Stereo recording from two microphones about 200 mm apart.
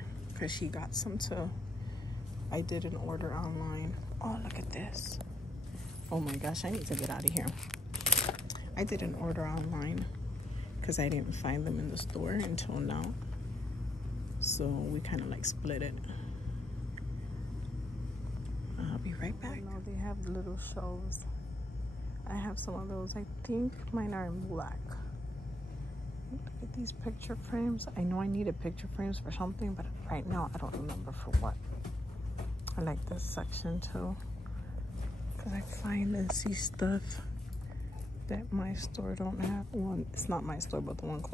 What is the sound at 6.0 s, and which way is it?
Speech, centre (ahead or behind).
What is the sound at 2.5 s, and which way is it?
Speech, 20° left (ahead or behind).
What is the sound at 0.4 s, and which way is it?
Speech, 20° left (ahead or behind).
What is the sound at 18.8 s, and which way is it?
Speech, 25° left (ahead or behind).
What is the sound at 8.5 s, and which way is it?
Speech, 15° left (ahead or behind).